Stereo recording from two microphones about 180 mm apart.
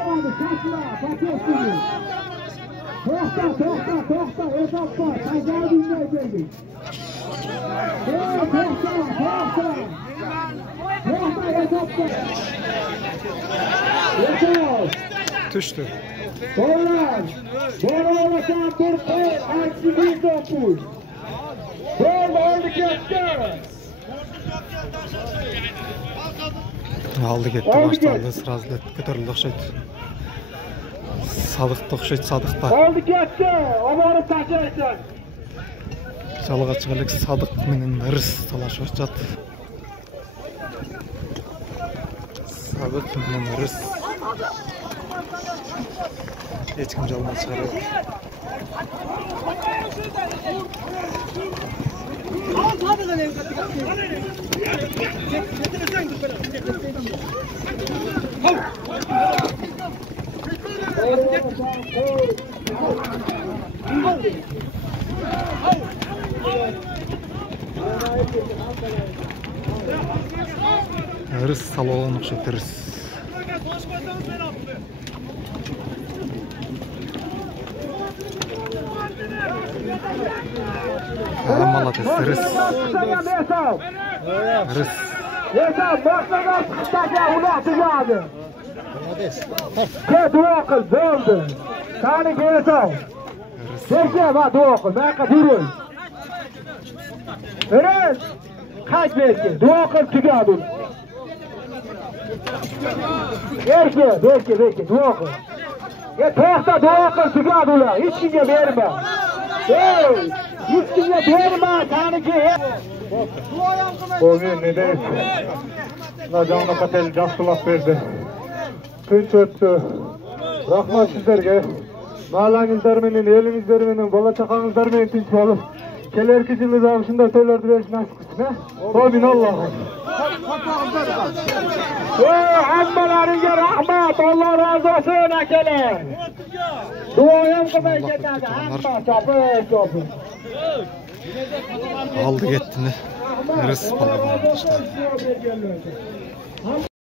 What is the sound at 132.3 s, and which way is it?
Speech, 10° right (ahead or behind).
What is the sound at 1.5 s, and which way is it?
Speech, 30° right (ahead or behind).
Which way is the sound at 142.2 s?
15° left (ahead or behind).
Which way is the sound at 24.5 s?
50° right (ahead or behind).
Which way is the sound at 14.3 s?
70° right (ahead or behind).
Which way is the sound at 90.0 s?
15° right (ahead or behind).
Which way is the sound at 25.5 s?
50° right (ahead or behind).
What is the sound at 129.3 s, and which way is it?
Speech, 5° right (ahead or behind).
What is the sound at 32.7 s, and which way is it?
A man's voice, 40° right (ahead or behind).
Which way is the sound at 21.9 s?
55° right (ahead or behind).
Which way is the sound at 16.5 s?
75° right (ahead or behind).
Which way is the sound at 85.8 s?
10° right (ahead or behind).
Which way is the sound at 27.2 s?
Centre (ahead or behind).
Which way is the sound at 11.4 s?
25° right (ahead or behind).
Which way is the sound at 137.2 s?
30° left (ahead or behind).